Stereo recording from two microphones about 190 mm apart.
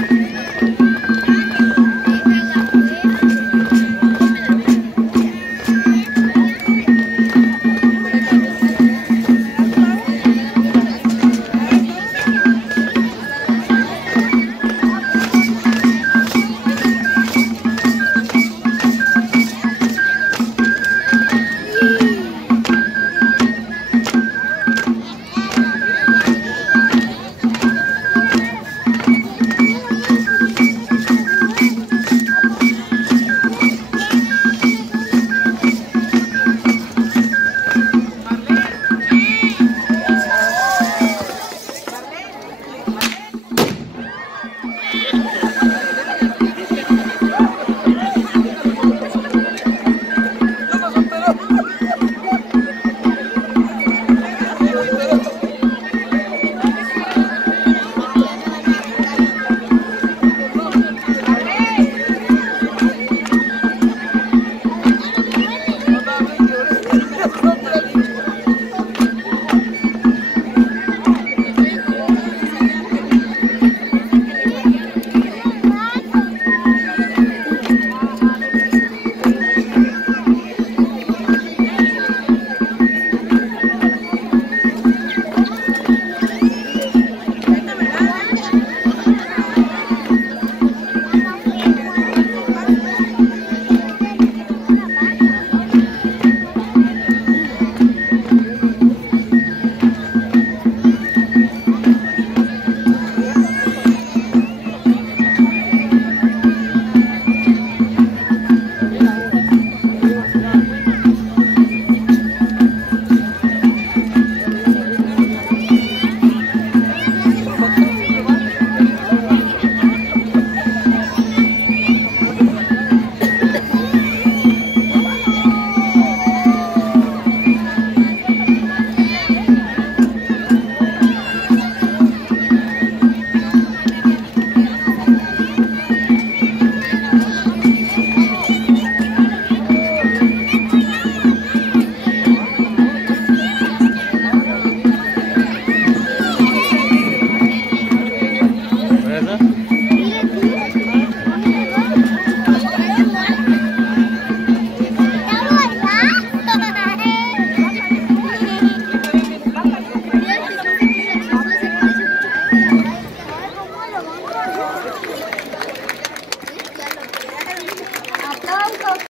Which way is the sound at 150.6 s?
Centre (ahead or behind).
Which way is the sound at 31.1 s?
15° left (ahead or behind).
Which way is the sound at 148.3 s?
Centre (ahead or behind).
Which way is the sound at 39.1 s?
5° left (ahead or behind).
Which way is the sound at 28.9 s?
Centre (ahead or behind).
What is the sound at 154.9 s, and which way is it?
Children playing, 5° left (ahead or behind).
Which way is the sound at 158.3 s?
5° left (ahead or behind).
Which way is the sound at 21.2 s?
Centre (ahead or behind).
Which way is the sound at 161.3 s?
Centre (ahead or behind).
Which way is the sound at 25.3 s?
Centre (ahead or behind).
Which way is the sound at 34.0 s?
Centre (ahead or behind).